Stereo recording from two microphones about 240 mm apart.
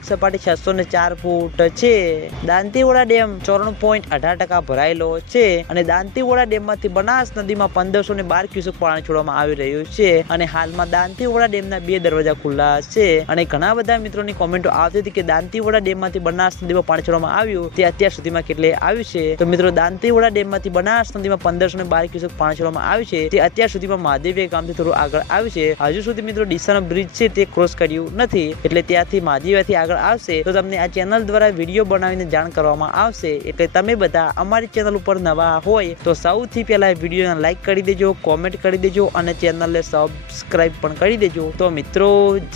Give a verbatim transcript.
સપાટી છસો ને ચાર ફૂટ છે। દાંતીવાડા ડેમ ચોરાણું પોઈન્ટ અઢાર ટકા ભરાયેલો છે અને દાંતીવાડા ડેમ માંથી બનાસ નદીમાં પંદરસો ને બાર ક્યુસેક પાણી છોડવામાં આવી રહ્યું છે અને હાલમાં દાંતીવાડા ડેમના બે દરવાજા ખુલ્લા છે। અને ઘણા બધા મિત્રોની કોમેન્ટો આવતી હતી કે દાંતીવાડા ડેમ માંથી બનાસ નદીમાં પાણી છોડવામાં આવ્યું તે અત્યાર સુધીમાં કેટલે આવ્યું છે। તો મિત્રો દાંતીવાડા ડેમ માંથી બનાસ નદીમાં પંદરસો ને બાર ક્યુસેક પાણી છોડવામાં આવ્યું છે તે અત્યાર સુધીમાં મહાદેવિયા ગામથી થોડું આગળ આવ્યું છે। હજુ સુધી મિત્રો ડીસાનો બ્રિજ છે તે ક્રોસ કર્યું નથી એટલે ત્યાંથી મહાદેવિયાથી આગળ આવશે તો તમને આ ચેનલ દ્વારા વિડીયો બનાવીને જાણ કરવામાં આવશે। એટલે તમે બધા અમારી ચેનલ ઉપર નવા હોય તો સૌથી પહેલા વિડીયોને લાઈક કરી દેજો, કોમેન્ટ કરી દેજો અને ચેનલને સબસ્ક્રાઇબ પણ કરી દેજો। તો મિત્રો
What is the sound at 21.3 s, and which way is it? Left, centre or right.
Speech, left.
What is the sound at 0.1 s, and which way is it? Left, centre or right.
Speech, left.